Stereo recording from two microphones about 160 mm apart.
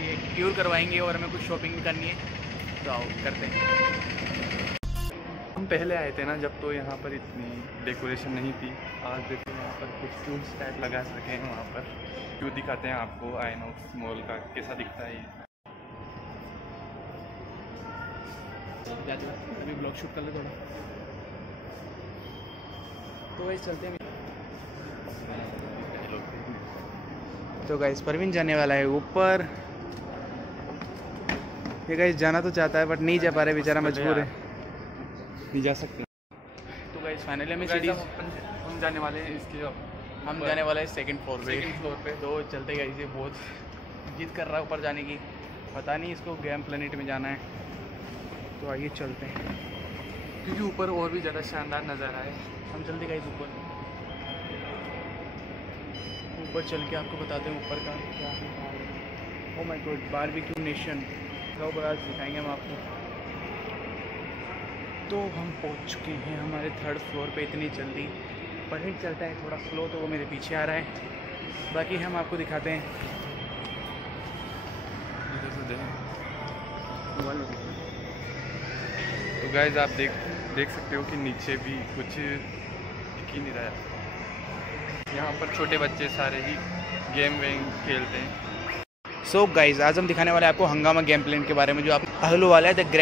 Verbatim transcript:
Tour करवाएंगे और हमें कुछ शॉपिंग भी करनी है, तो आओ करते हैं। हम पहले आए थे ना जब, तो यहाँ पर इतनी डेकोरेशन नहीं थी। आज देखो यहाँ पर कुछ टूल्स टाइप लगा सके हैं वहाँ पर। क्यों दिखाते हैं आपको आइनॉक्स मॉल का कैसा दिखता है। अभी ब्लॉग शूट कर ले थोड़ा, तो वही चलते हैं। तो गाइस परवीन जाने वाला है ऊपर। ये गाइस जाना तो चाहता है बट नहीं जा पा रहे, बेचारा मजबूर है, नहीं जा सकते। तो गाइस फाइनली हमें सीढ़ी हम जाने वाले हैं इसके, हम जाने वाले हैं सेकंड फ्लोर पे सेकंड फ्लोर पे तो चलते गाइस। ये बहुत जिद कर रहा है ऊपर जाने की, पता नहीं इसको गेम प्लेनेट में जाना है, तो आइए चलते हैं क्योंकि ऊपर और भी ज़्यादा शानदार नज़ारा है। हम जल्दी गाइस ऊपर ऊपर चल के आपको बताते हैं ऊपर का क्या है। Oh my God, Barbeque Nation का बड़ा दिखाएंगे हम आपको। तो हम पहुंच चुके हैं हमारे थर्ड फ्लोर पे इतनी जल्दी। परवीन चलता है थोड़ा स्लो तो वो मेरे पीछे आ रहा है, बाकी हम आपको दिखाते हैं। तो गाइस आप देख देख सकते हो कि नीचे भी कुछ दिख ही नहीं रहा है। यहाँ पर छोटे बच्चे सारे ही गेम वेम खेलते हैं। सो so गाइस आज हम दिखाने वाले हैं आपको हंगामा गेम प्लेन के बारे में, जो आप हल्लो वाला है द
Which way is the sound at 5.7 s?
5° left (ahead or behind).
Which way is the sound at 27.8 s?
Centre (ahead or behind).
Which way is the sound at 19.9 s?
80° left.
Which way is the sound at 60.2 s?
5° right (ahead or behind).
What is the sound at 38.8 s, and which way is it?
A man's voice, 10° right (ahead or behind).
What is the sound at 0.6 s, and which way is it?
Speech, 20° right (ahead or behind).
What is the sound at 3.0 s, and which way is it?
Speech, 90° right.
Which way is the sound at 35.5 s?
45° right (ahead or behind).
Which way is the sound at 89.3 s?
5° left (ahead or behind).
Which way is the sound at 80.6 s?
10° right (ahead or behind).